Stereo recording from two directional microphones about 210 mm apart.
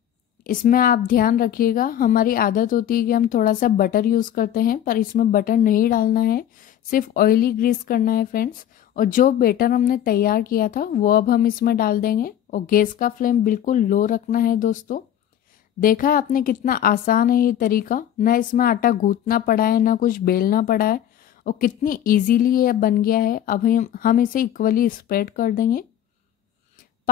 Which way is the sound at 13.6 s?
40° left (ahead or behind).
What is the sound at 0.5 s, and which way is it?
A woman's voice, 40° left (ahead or behind).